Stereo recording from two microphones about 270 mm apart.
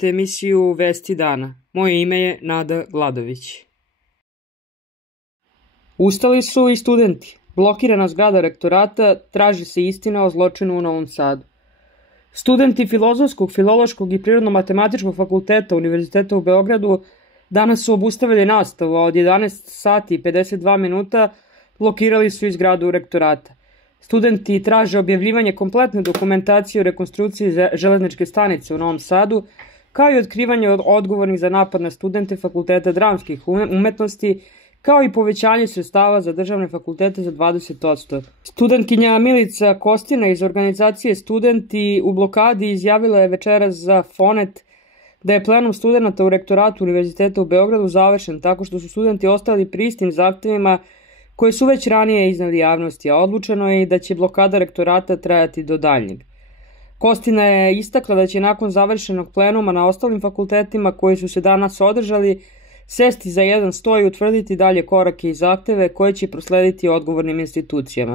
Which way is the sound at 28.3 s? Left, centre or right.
Left.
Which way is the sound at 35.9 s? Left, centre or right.
Left.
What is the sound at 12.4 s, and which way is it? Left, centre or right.
Speech, left.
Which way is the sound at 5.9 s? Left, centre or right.
Left.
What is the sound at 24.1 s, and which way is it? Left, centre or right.
A man's voice, left.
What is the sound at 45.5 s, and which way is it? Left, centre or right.
Speech, left.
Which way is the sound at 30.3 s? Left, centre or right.
Left.